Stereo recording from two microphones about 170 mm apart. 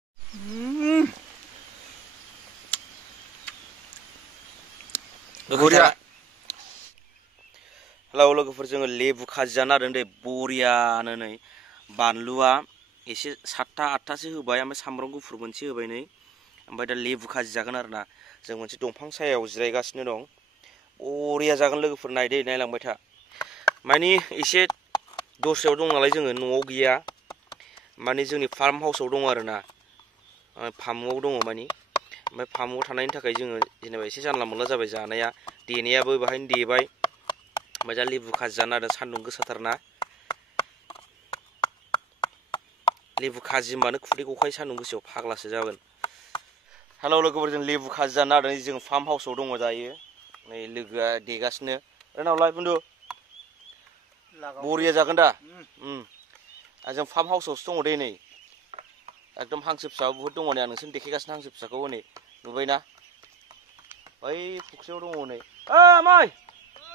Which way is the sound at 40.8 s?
30° left (ahead or behind).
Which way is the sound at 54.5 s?
15° right (ahead or behind).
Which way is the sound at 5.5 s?
40° right (ahead or behind).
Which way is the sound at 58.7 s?
35° right (ahead or behind).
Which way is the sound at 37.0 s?
25° left (ahead or behind).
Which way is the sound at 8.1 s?
Centre (ahead or behind).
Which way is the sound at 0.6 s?
5° left (ahead or behind).